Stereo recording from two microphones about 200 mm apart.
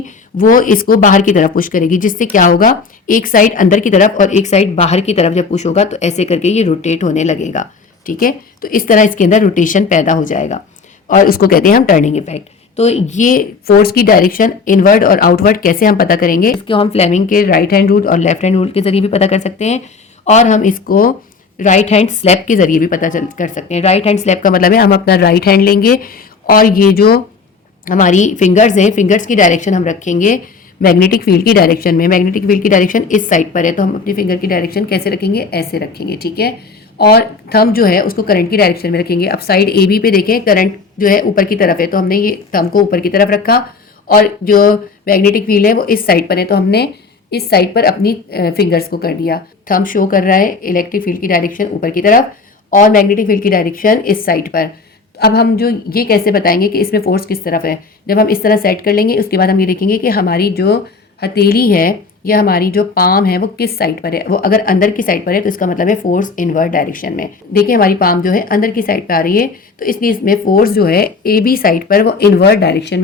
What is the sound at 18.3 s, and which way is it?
A woman's voice, 35° left (ahead or behind).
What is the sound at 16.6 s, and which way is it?
A woman's voice, 25° left (ahead or behind).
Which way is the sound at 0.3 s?
45° left (ahead or behind).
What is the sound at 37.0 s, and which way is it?
A woman's voice, 50° left (ahead or behind).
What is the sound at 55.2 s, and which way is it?
A woman's voice, 50° left (ahead or behind).